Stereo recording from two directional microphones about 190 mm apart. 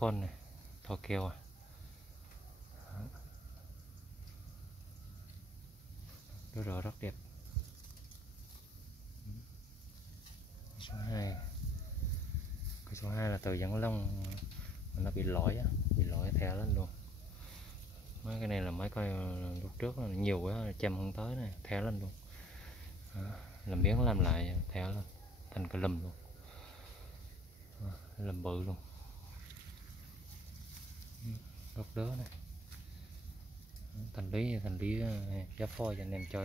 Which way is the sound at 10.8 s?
20° left (ahead or behind).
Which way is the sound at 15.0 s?
10° left (ahead or behind).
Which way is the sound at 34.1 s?
5° right (ahead or behind).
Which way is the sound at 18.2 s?
Centre (ahead or behind).